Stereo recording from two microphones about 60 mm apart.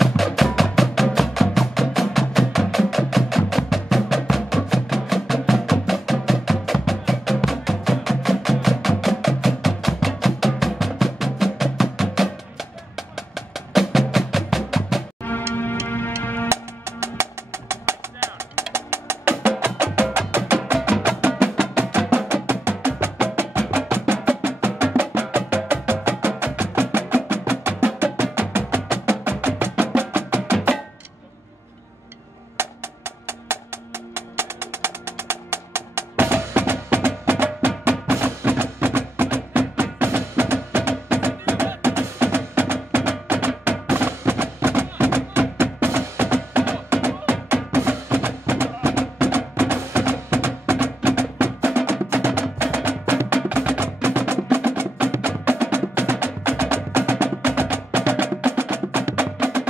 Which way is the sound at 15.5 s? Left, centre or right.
Left.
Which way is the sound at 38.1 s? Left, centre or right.
Right.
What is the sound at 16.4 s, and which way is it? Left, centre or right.
Music, right.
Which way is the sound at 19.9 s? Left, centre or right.
Right.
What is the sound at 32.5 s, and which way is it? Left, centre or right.
Music, right.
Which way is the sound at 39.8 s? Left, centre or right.
Right.